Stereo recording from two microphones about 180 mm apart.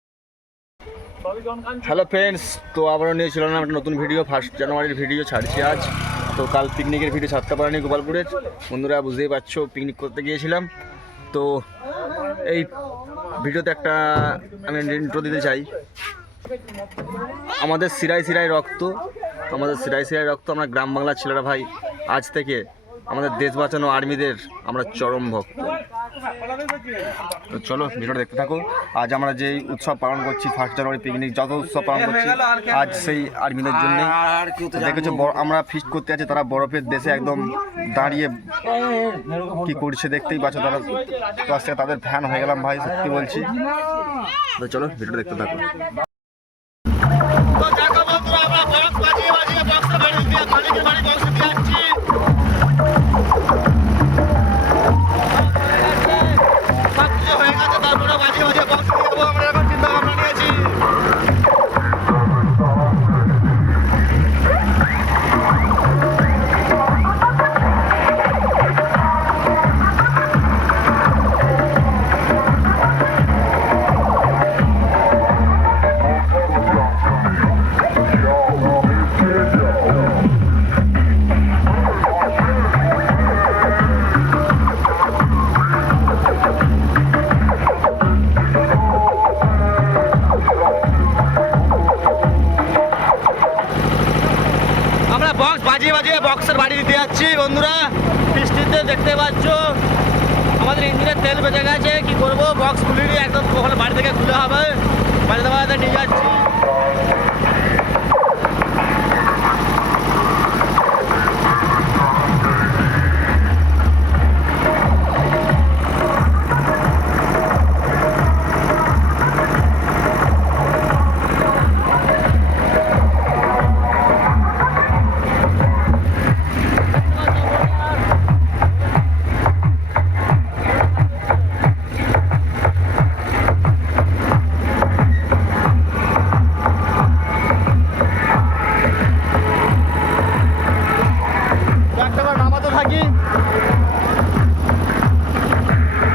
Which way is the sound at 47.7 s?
20° left (ahead or behind).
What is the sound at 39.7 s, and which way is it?
Speech, 5° right (ahead or behind).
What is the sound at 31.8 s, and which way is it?
A man's voice, 25° left (ahead or behind).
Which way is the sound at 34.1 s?
50° right (ahead or behind).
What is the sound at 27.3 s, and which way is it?
A man's voice, 10° right (ahead or behind).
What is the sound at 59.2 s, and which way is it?
Music, centre (ahead or behind).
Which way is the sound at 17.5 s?
Centre (ahead or behind).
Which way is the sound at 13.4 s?
Centre (ahead or behind).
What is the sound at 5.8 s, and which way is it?
Vehicle, 20° left (ahead or behind).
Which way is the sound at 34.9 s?
5° right (ahead or behind).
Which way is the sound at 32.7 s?
5° right (ahead or behind).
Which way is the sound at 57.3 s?
20° left (ahead or behind).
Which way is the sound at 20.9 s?
5° right (ahead or behind).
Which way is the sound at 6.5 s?
Centre (ahead or behind).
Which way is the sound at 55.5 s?
55° left (ahead or behind).